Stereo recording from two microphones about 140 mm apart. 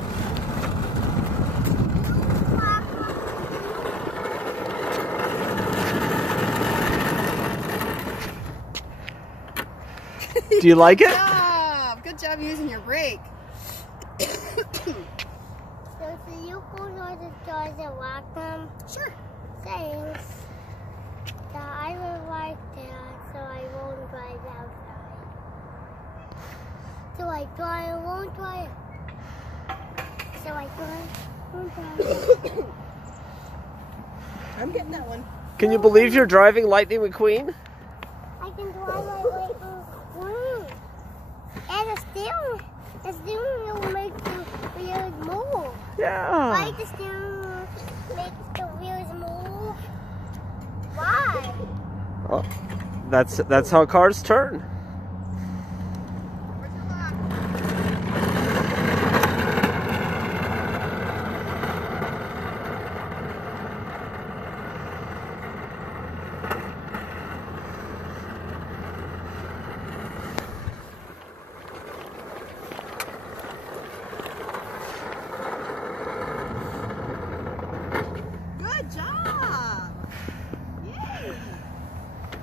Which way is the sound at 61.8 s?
5° right (ahead or behind).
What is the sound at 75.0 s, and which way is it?
Vehicle, 5° left (ahead or behind).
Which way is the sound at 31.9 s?
40° right (ahead or behind).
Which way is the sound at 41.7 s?
Centre (ahead or behind).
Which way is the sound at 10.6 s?
Centre (ahead or behind).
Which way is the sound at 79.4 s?
40° left (ahead or behind).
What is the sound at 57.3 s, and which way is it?
Vehicle, 5° left (ahead or behind).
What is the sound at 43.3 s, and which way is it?
A child's voice, 5° left (ahead or behind).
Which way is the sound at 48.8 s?
Centre (ahead or behind).